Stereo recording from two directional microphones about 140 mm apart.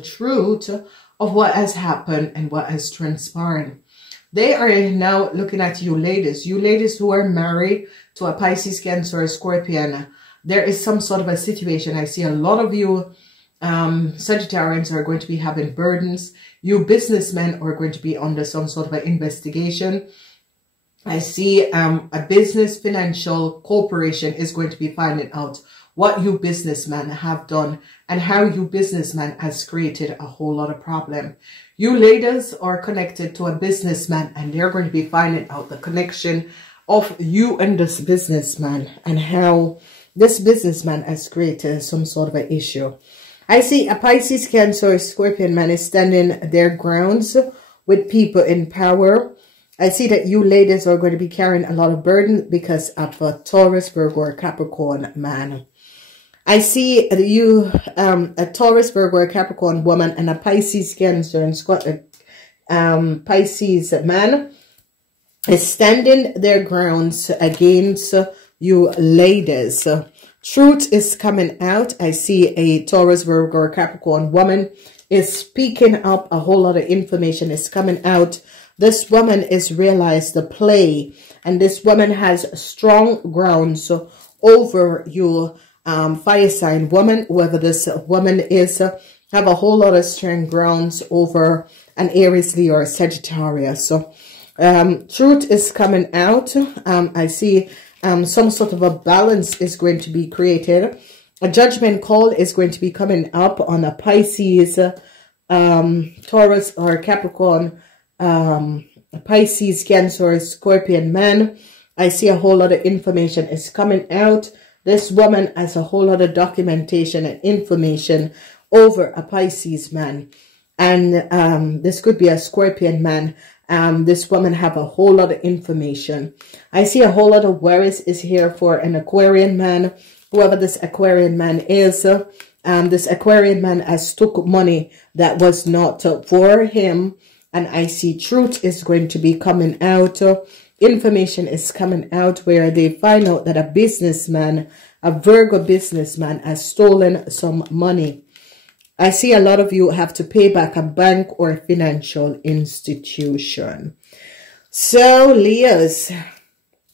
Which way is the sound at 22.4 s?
35° left (ahead or behind).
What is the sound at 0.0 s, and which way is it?
Speech, 35° left (ahead or behind).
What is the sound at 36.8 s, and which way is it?
Speech, 50° left (ahead or behind).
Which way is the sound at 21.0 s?
35° left (ahead or behind).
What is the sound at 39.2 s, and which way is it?
Speech, 65° left (ahead or behind).